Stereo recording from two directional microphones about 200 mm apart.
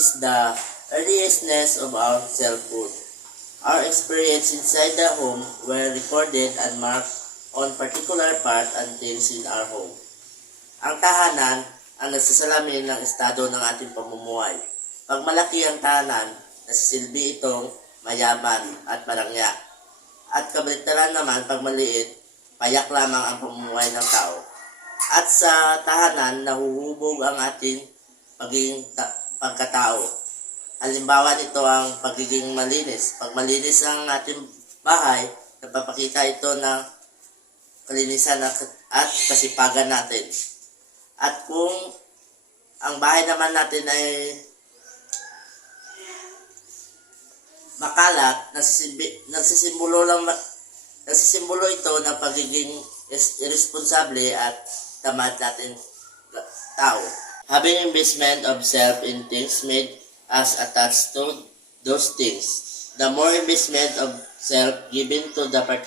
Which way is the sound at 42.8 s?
15° left (ahead or behind).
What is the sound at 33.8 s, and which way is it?
Speech, 10° left (ahead or behind).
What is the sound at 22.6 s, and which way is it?
A man's voice, 15° left (ahead or behind).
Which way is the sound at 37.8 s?
15° left (ahead or behind).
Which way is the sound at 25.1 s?
20° left (ahead or behind).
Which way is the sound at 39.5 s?
10° left (ahead or behind).